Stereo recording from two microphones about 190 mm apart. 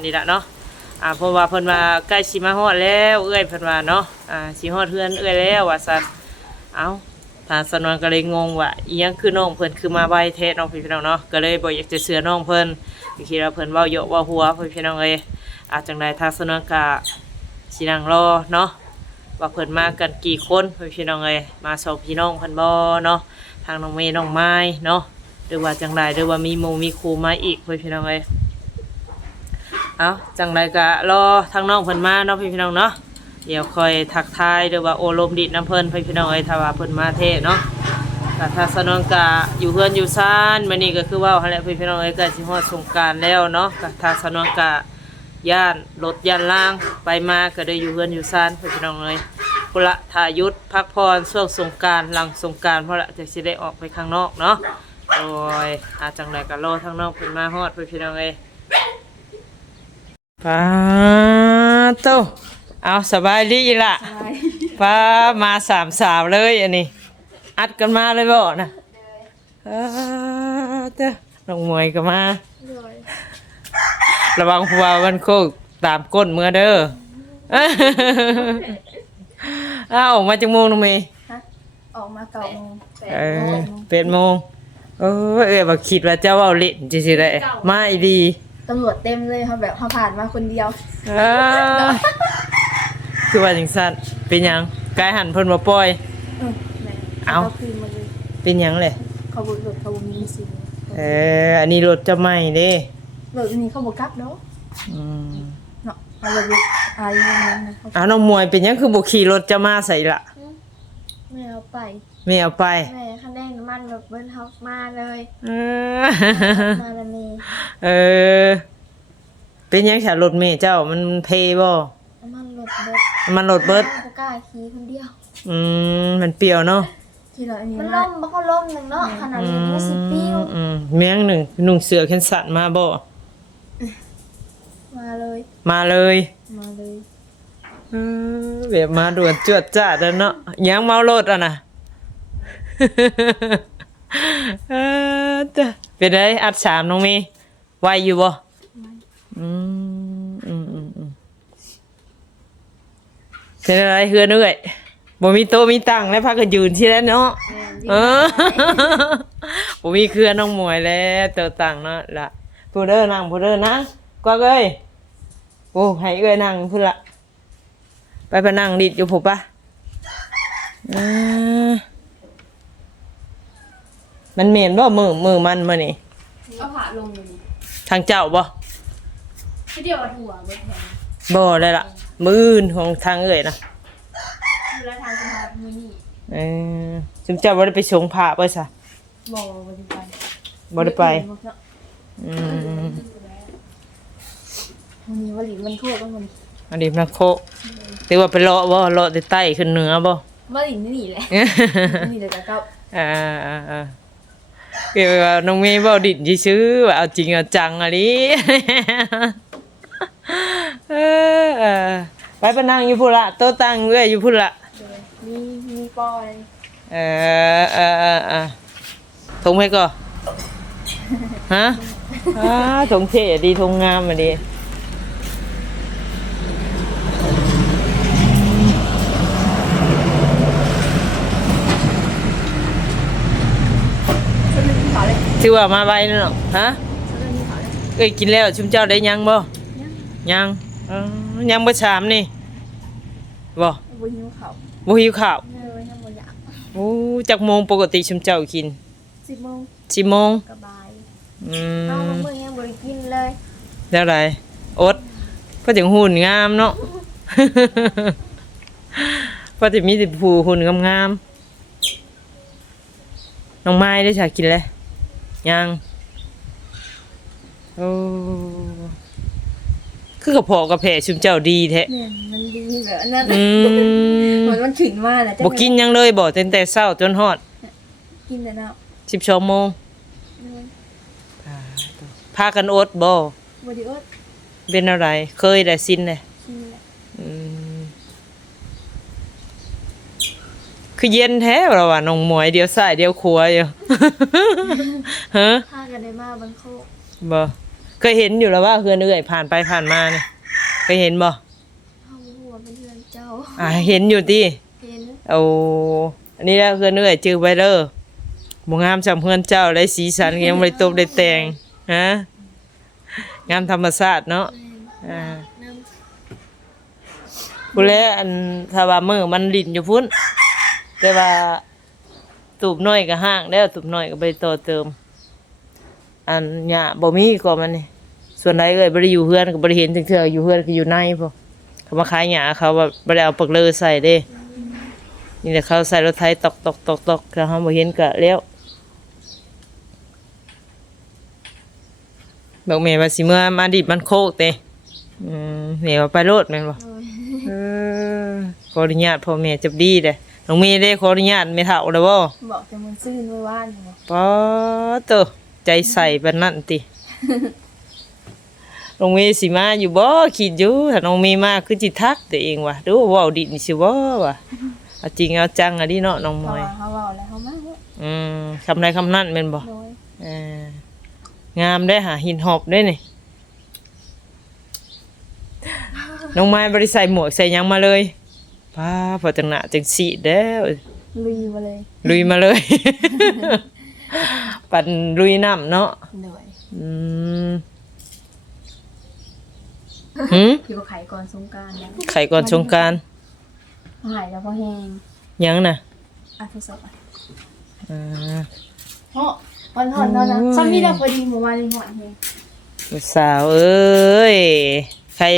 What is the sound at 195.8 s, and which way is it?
Speech, 10° right (ahead or behind).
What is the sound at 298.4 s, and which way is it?
Speech, 15° right (ahead or behind).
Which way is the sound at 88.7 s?
15° left (ahead or behind).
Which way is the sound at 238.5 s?
Centre (ahead or behind).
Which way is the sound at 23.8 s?
5° right (ahead or behind).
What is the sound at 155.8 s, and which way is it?
Speech, 10° left (ahead or behind).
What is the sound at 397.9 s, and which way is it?
A woman's voice, 10° right (ahead or behind).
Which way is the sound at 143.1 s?
Centre (ahead or behind).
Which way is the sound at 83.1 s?
10° right (ahead or behind).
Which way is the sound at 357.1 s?
20° right (ahead or behind).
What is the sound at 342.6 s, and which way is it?
Speech, 5° right (ahead or behind).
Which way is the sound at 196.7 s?
5° left (ahead or behind).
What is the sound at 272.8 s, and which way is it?
Speech, 20° right (ahead or behind).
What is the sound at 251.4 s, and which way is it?
Speech, centre (ahead or behind).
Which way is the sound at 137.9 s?
15° right (ahead or behind).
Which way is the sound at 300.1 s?
65° right (ahead or behind).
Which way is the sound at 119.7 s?
15° right (ahead or behind).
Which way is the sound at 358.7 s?
5° right (ahead or behind).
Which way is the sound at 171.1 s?
25° right (ahead or behind).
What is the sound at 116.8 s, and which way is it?
Speech, 20° right (ahead or behind).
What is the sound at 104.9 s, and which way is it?
Speech, 10° right (ahead or behind).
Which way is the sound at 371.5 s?
Centre (ahead or behind).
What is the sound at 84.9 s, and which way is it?
Speech, 10° right (ahead or behind).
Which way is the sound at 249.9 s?
Centre (ahead or behind).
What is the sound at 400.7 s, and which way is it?
A woman's voice, 35° left (ahead or behind).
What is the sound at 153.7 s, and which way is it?
Speech, 15° right (ahead or behind).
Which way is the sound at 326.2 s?
15° left (ahead or behind).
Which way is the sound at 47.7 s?
5° right (ahead or behind).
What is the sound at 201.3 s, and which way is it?
Speech, 5° right (ahead or behind).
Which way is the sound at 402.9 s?
15° left (ahead or behind).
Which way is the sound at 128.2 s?
15° right (ahead or behind).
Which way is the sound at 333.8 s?
5° left (ahead or behind).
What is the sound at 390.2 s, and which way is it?
Speech, centre (ahead or behind).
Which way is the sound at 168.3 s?
10° right (ahead or behind).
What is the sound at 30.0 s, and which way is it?
Speech, 10° right (ahead or behind).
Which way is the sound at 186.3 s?
15° right (ahead or behind).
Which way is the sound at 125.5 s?
15° right (ahead or behind).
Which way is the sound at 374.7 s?
10° left (ahead or behind).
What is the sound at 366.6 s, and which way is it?
Speech, 20° right (ahead or behind).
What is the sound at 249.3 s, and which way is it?
Speech, 15° right (ahead or behind).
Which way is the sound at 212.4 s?
15° right (ahead or behind).